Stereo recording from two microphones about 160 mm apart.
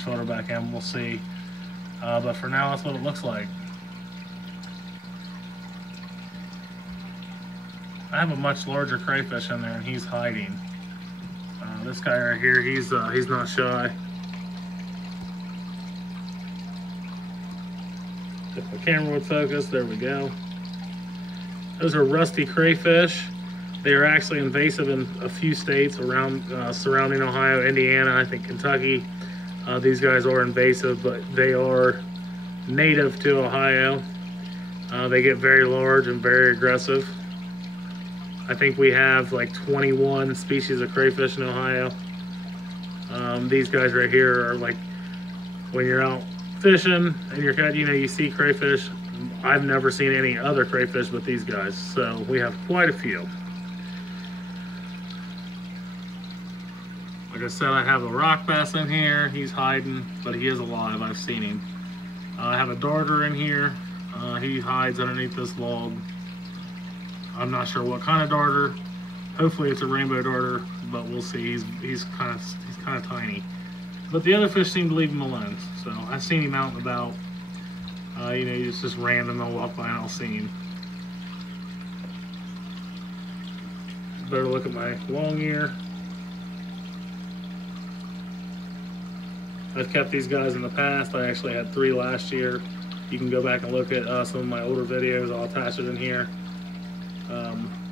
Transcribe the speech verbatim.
motor back in. We'll see. Uh, but for now, that's what it looks like. I have a much larger crayfish in there, and he's hiding. Uh, this guy right here, he's uh, he's not shy. If the camera would focus, there we go. Those are rusty crayfish. They are actually invasive in a few states around uh, surrounding Ohio, Indiana, I think Kentucky. Uh, these guys are invasive, but they are native to Ohio. Uh, they get very large and very aggressive. I think we have like twenty-one species of crayfish in Ohio. Um, these guys right here are like, when you're out fishing and you're cut, you know, you see crayfish. I've never seen any other crayfish but these guys, so we have quite a few. Like I said, I have a rock bass in here. He's hiding, but he is alive. I've seen him. Uh, I have a darter in here. Uh, he hides underneath this log. I'm not sure what kind of darter. Hopefully it's a rainbow darter, but we'll see. He's he's kind of he's kind of tiny. But the other fish seem to leave him alone. So I've seen him out and about. Uh, you know, it's just random. I'll walk by and I'll see him. Better look at my long ear. I've kept these guys in the past. I actually had three last year. You can go back and look at uh, some of my older videos. I'll attach it in here. Um,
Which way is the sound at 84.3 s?
15° left (ahead or behind).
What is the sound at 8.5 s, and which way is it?
Speech, 10° right (ahead or behind).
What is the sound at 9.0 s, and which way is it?
Speech, centre (ahead or behind).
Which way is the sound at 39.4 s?
15° right (ahead or behind).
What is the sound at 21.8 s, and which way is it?
Speech, 10° right (ahead or behind).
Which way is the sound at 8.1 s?
5° left (ahead or behind).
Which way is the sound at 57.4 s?
5° left (ahead or behind).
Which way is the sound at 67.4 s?
10° left (ahead or behind).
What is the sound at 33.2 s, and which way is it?
Speech, 15° right (ahead or behind).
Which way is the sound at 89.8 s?
15° left (ahead or behind).